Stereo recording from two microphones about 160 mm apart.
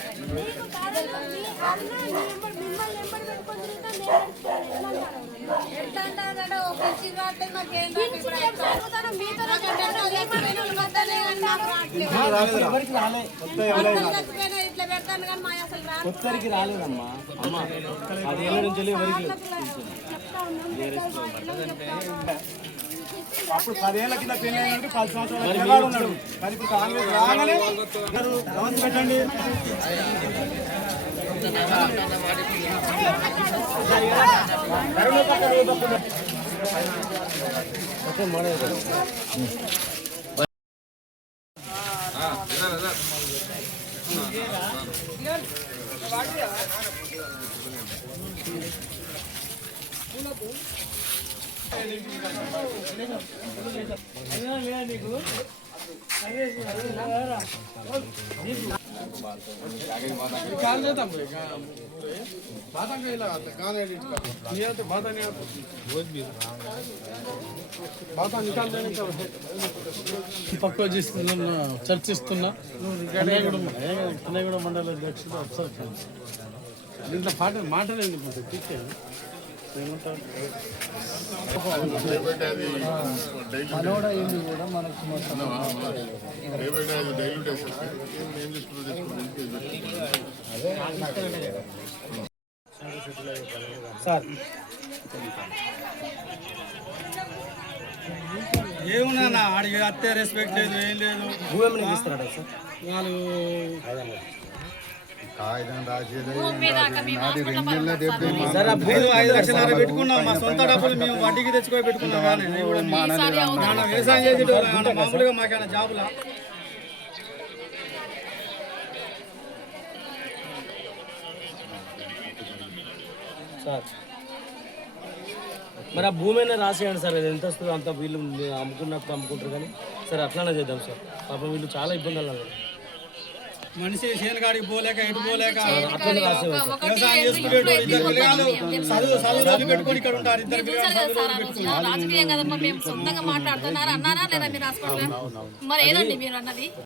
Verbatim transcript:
ఒక్కరికి రాలేదమ్మా అమ్మ పదేళ్ళ నుంచి ఎవరికి అప్పుడు పదేళ్ల కింద పెళ్లి అయినట్టు పది సంవత్సరాలు ఉన్నాడు. మరి ఇప్పుడు కాంగ్రెస్ రాగానే గవర్నమెంట్ పెట్టండి. పక్క చేస్తున్నా చర్చిస్తున్నా కన్నగూడ మండల అధ్యక్షుడు అఫ్సర్ ఖాన్. దీంట్లో పాట మాటలేదు మనోడ ఏంది కూడా మనకు సార్ ఏమున్నా ఆడికి అత్తే రెస్పెక్ట్ లేదు, ఏం లేదు. ఇస్తారా సార్ వాళ్ళు ఐదు లక్షల పెట్టుకున్నాం. మా సొంత డబ్బులు మేము వడ్డీకి తెచ్చుకొని పెట్టుకున్నాం. కానీ వ్యవసాయం చేసి మామూలుగా మాకేమైనా జాబులా? సార్ మరి ఆ భూమి అయినా రాసేయండి సార్. అది ఎంత వస్తుందో అంత వీళ్ళు అమ్ముకున్నప్పుడు అమ్ముకుంటారు. కానీ సరే అట్లానే చేద్దాం సార్. పాపం వీళ్ళు చాలా ఇబ్బందులు అన్నారు. మనిషి చేనుగాడికి పోలేక ఎటు పోలేక వ్యవసాయం చేసుకునేటోడు ఇద్దరు పిల్లలు చదువు చదువు రోజులు పెట్టుకొని ఇక్కడ ఉంటారు. ఇద్దరు పిల్లలు రాజకీయం కదమ్మా. మేము సొంతంగా మాట్లాడుతున్నారు అన్నారా లేదా మీరు హాస్పిటల్? మరి ఏదండి మీరు అన్నది?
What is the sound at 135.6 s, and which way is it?
A woman's voice, 25° left (ahead or behind).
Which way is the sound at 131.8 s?
25° left (ahead or behind).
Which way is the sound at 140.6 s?
30° left (ahead or behind).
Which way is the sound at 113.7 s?
90° left.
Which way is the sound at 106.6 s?
40° left (ahead or behind).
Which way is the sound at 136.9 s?
90° left.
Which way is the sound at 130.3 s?
25° left (ahead or behind).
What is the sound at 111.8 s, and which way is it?
Speech, 75° left (ahead or behind).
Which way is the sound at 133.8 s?
75° left (ahead or behind).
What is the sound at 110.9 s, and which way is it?
A man's voice, 90° left.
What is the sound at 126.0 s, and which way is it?
A woman's voice, 20° left (ahead or behind).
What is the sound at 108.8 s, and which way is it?
A man's voice, 90° left.